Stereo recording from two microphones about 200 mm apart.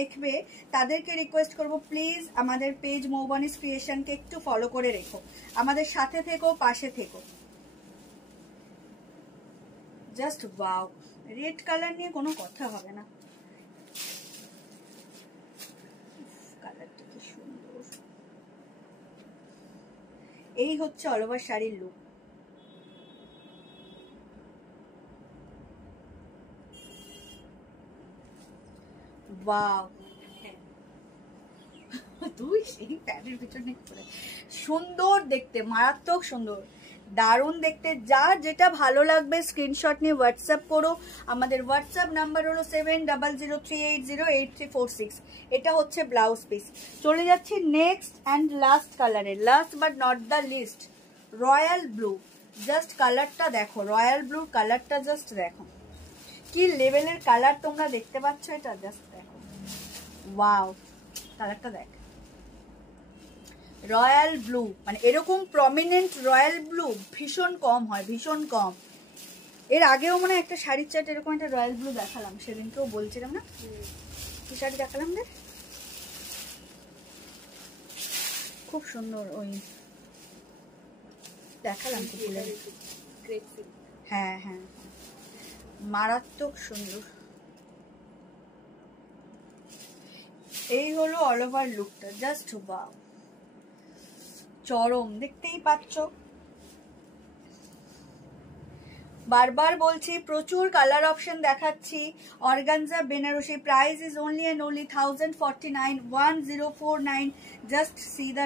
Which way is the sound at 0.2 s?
15° left (ahead or behind).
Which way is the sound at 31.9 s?
15° left (ahead or behind).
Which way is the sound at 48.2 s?
20° right (ahead or behind).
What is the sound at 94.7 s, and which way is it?
Speech, 15° left (ahead or behind).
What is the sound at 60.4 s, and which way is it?
Speech, 15° left (ahead or behind).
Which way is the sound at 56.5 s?
15° left (ahead or behind).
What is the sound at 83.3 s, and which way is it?
Speech, 45° right (ahead or behind).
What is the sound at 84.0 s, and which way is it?
A woman's voice, 15° left (ahead or behind).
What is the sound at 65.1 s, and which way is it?
Speech, 15° left (ahead or behind).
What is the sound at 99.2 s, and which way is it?
Speech, 15° left (ahead or behind).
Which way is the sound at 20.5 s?
10° left (ahead or behind).